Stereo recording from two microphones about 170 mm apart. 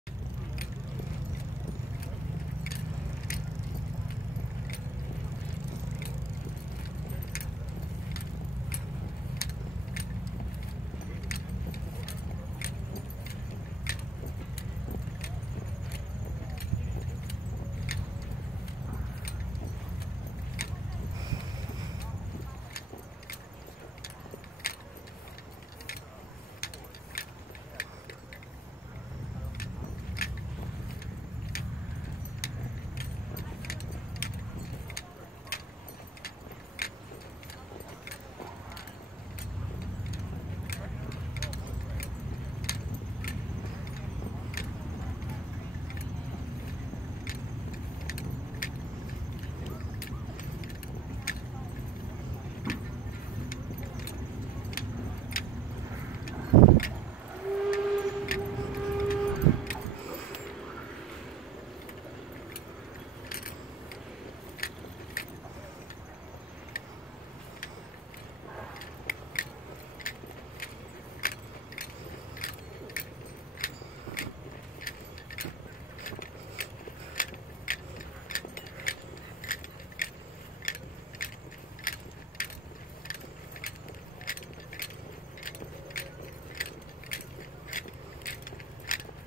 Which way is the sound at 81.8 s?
55° left (ahead or behind).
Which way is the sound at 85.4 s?
55° left (ahead or behind).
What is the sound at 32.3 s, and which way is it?
Keys jangling, 65° left (ahead or behind).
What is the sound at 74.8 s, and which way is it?
Vehicle, 55° left (ahead or behind).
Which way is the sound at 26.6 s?
65° left (ahead or behind).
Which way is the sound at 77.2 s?
55° left (ahead or behind).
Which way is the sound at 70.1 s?
55° left (ahead or behind).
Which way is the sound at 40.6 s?
60° left (ahead or behind).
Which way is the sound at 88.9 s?
55° left (ahead or behind).